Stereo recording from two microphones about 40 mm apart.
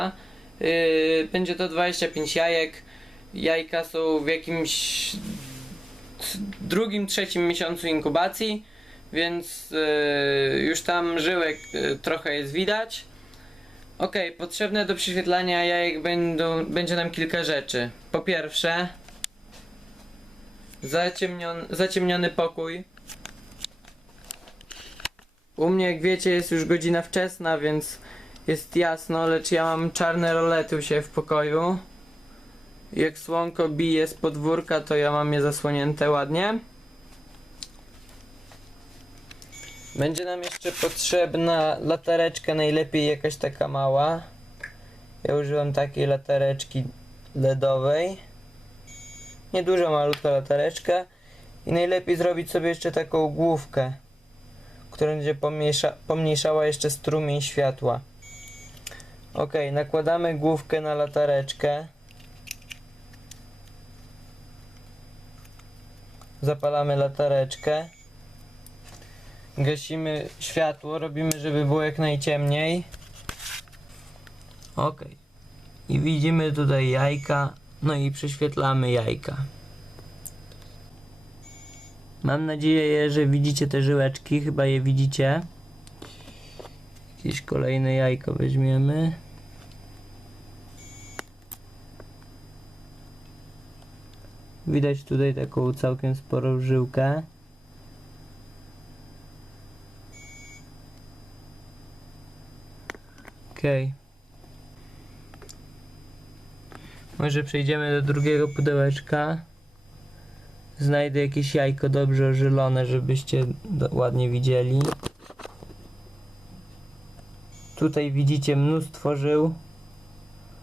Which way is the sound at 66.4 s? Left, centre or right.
Centre.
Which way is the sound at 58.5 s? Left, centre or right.
Centre.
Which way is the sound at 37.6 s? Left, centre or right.
Centre.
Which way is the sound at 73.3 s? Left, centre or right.
Centre.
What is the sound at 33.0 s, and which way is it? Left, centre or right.
Speech, centre.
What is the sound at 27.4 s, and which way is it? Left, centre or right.
Speech, left.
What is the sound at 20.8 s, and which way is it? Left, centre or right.
Speech, centre.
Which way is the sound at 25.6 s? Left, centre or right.
Centre.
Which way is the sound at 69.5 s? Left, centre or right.
Centre.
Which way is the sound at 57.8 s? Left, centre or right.
Centre.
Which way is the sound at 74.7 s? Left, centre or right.
Centre.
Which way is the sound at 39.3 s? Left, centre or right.
Centre.